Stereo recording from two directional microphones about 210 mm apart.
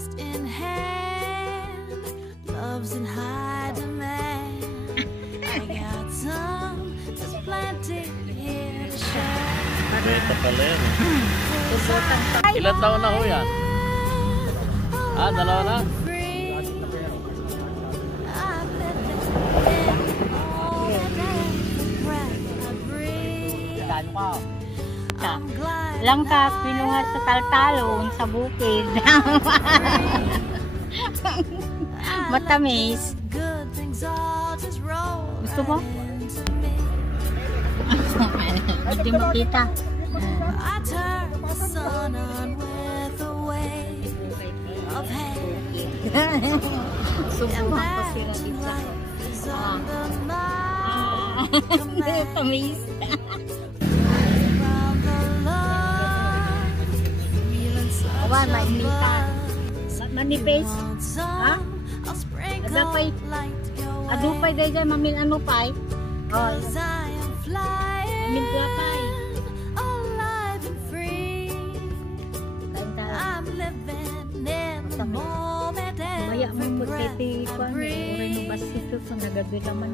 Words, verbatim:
in hand, love's in high demand. I got some, there's plenty here to share. Beta pala yan. Ilan taon na ho yan? Ah, dalawa na? Langka, pinuha sa taltalon sa bukid. Matamis. Gusto mo? Hindi makita. Subukan ko sila dito. Matamis. Awan, maimita. Manipis. Ha? Adapay. Adupay dahi dyan, mamil ano pay. Oh. Mamil plapay. Maya mo magkiti ko. Uray mo basito sa nagabi naman.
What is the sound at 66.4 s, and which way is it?
Music, 15° left (ahead or behind).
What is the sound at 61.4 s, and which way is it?
Speech, 20° left (ahead or behind).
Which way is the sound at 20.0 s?
45° left (ahead or behind).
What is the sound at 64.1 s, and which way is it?
Music, centre (ahead or behind).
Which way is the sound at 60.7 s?
Centre (ahead or behind).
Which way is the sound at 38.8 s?
25° left (ahead or behind).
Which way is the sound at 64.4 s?
20° left (ahead or behind).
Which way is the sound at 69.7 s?
Centre (ahead or behind).